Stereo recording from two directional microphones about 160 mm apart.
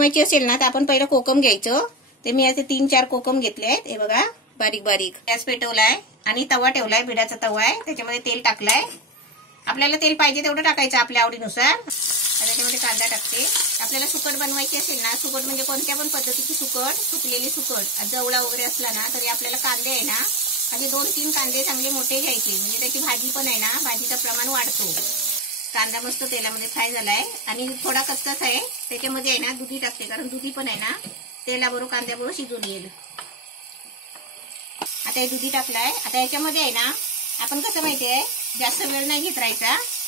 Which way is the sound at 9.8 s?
90° left.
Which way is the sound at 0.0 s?
60° left (ahead or behind).